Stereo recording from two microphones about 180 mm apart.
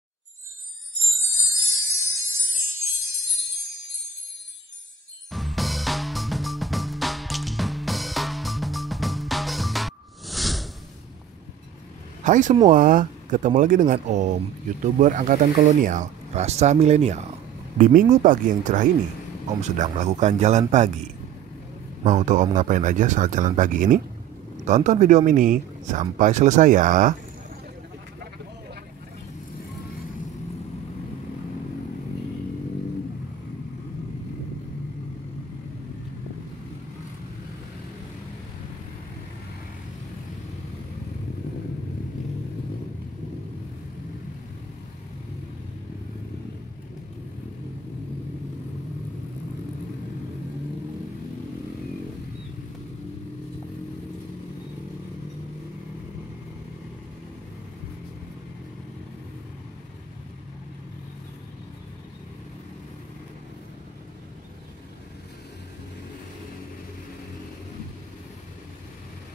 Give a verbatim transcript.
Hai semua, ketemu lagi dengan Om, YouTuber angkatan kolonial, rasa milenial. Di minggu pagi yang cerah ini, Om sedang melakukan jalan pagi. Mau tahu Om ngapain aja saat jalan pagi ini? Tonton video Om ini sampai selesai ya.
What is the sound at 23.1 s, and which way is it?
Speech, 45° right (ahead or behind).